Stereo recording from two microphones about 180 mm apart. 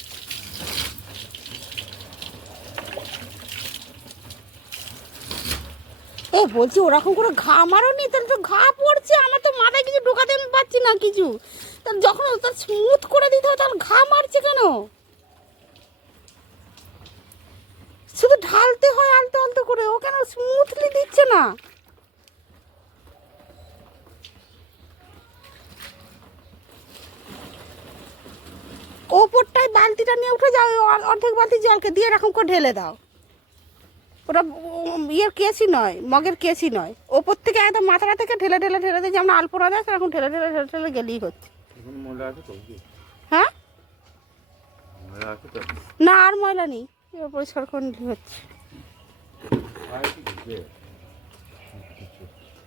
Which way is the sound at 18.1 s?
30° left (ahead or behind).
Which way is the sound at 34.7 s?
40° left (ahead or behind).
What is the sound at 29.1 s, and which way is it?
Speech, 40° left (ahead or behind).